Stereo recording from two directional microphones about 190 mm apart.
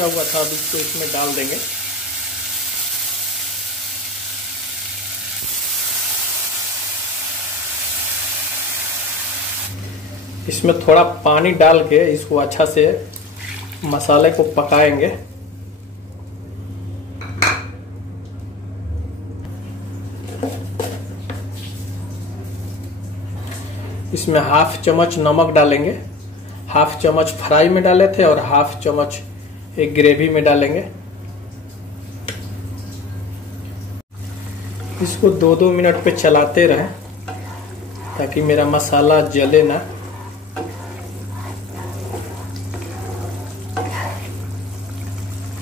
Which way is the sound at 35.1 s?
40° left (ahead or behind).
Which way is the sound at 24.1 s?
35° left (ahead or behind).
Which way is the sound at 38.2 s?
45° left (ahead or behind).